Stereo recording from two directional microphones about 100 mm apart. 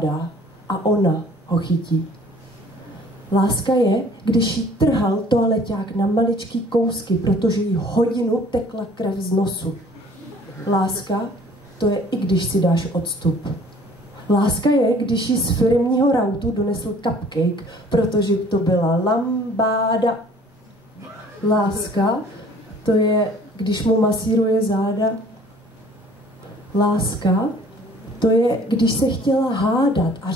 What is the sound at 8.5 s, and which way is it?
A woman's voice, 50° left (ahead or behind).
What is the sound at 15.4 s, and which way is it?
A woman's voice, 45° left (ahead or behind).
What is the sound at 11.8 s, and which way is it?
A woman's voice, 55° left (ahead or behind).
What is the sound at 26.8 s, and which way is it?
A woman's voice, 45° left (ahead or behind).